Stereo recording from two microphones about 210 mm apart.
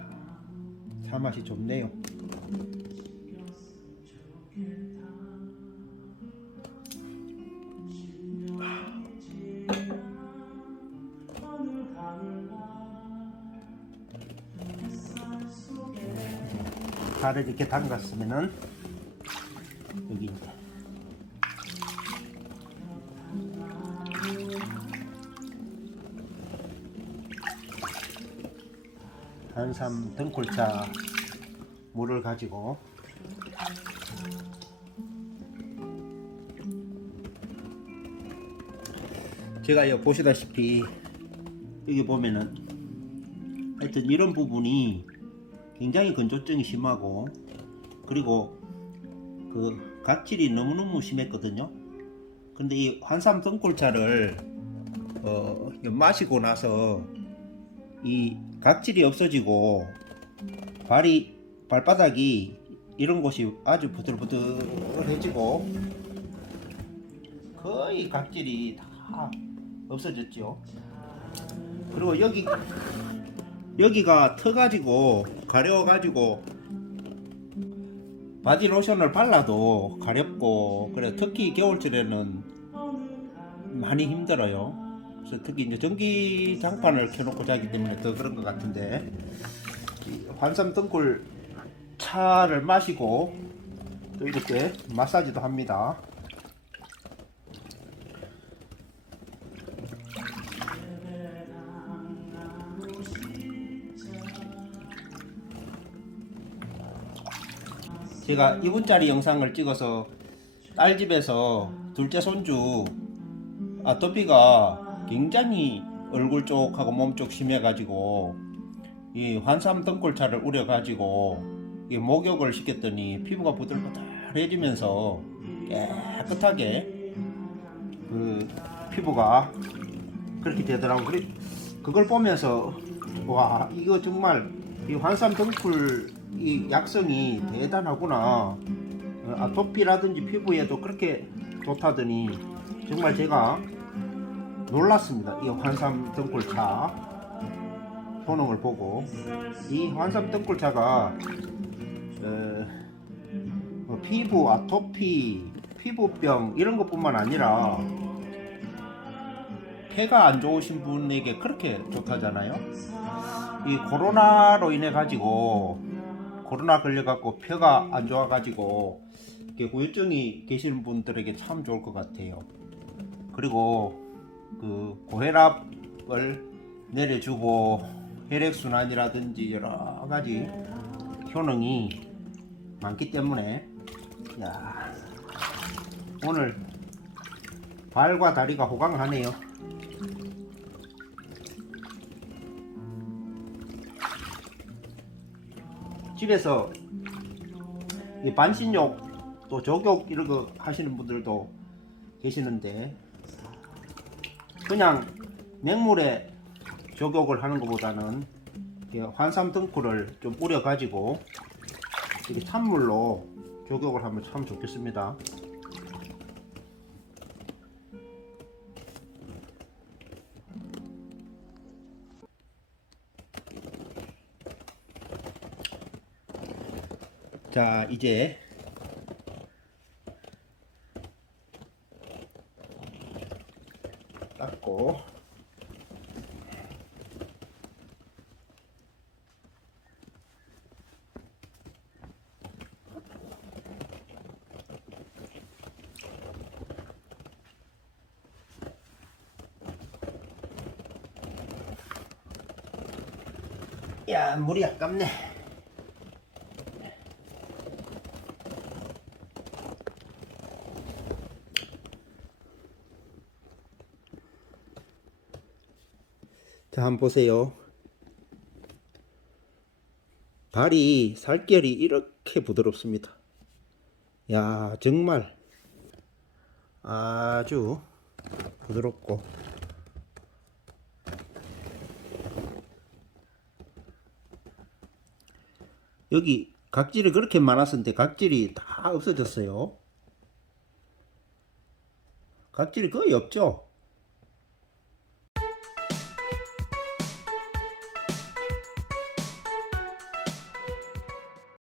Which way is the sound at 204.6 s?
10° left (ahead or behind).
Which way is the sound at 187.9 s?
20° left (ahead or behind).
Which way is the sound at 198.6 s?
10° left (ahead or behind).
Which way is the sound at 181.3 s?
5° left (ahead or behind).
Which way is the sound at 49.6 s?
35° left (ahead or behind).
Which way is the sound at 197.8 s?
15° left (ahead or behind).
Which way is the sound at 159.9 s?
25° left (ahead or behind).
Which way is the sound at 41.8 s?
35° left (ahead or behind).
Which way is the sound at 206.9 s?
5° left (ahead or behind).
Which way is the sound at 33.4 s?
5° right (ahead or behind).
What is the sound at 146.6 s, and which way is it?
Speech, 10° left (ahead or behind).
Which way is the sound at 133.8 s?
20° left (ahead or behind).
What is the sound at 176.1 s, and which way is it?
Speech, 20° left (ahead or behind).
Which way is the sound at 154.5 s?
20° left (ahead or behind).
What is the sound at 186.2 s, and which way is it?
Speech, 15° left (ahead or behind).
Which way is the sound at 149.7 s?
10° left (ahead or behind).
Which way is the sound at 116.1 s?
30° left (ahead or behind).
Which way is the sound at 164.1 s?
15° left (ahead or behind).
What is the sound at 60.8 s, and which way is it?
Speech, 35° left (ahead or behind).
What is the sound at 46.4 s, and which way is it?
Speech, 35° left (ahead or behind).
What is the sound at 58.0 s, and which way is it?
Speech, 40° left (ahead or behind).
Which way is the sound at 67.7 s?
20° left (ahead or behind).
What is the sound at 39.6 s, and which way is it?
Speech, 40° left (ahead or behind).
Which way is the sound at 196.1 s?
10° left (ahead or behind).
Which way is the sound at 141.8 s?
10° left (ahead or behind).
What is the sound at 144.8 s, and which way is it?
Speech, 20° left (ahead or behind).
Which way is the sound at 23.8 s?
5° right (ahead or behind).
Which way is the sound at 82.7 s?
Centre (ahead or behind).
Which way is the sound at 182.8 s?
20° left (ahead or behind).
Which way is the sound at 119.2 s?
30° left (ahead or behind).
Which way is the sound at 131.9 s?
20° left (ahead or behind).